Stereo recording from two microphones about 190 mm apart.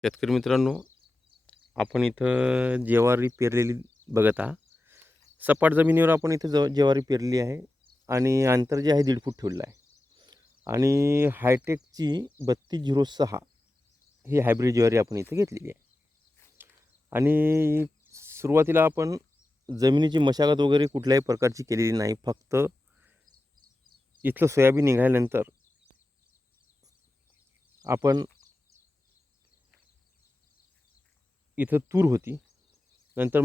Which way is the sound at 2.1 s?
5° right (ahead or behind).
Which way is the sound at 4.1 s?
10° right (ahead or behind).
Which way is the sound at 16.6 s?
10° right (ahead or behind).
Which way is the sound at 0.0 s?
Centre (ahead or behind).